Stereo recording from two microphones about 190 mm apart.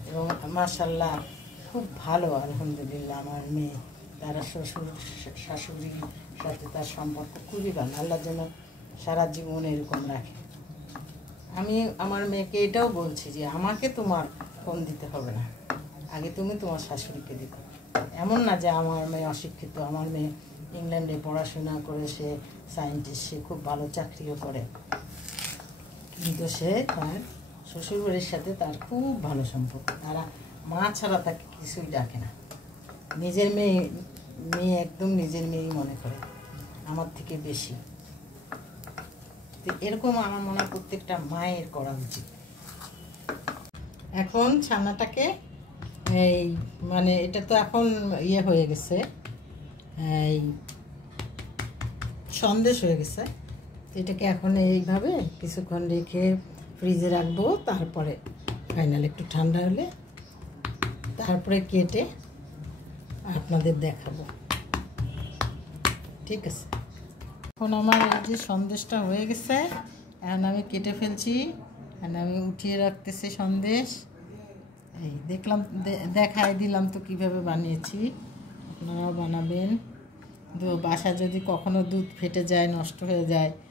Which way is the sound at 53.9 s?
40° left (ahead or behind).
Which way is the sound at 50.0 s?
45° left (ahead or behind).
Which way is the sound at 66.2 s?
45° left (ahead or behind).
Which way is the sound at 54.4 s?
20° left (ahead or behind).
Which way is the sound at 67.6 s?
30° left (ahead or behind).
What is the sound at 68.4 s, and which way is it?
A woman's voice, 45° left (ahead or behind).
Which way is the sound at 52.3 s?
55° left (ahead or behind).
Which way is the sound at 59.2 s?
75° left (ahead or behind).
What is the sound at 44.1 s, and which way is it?
Speech, 40° left (ahead or behind).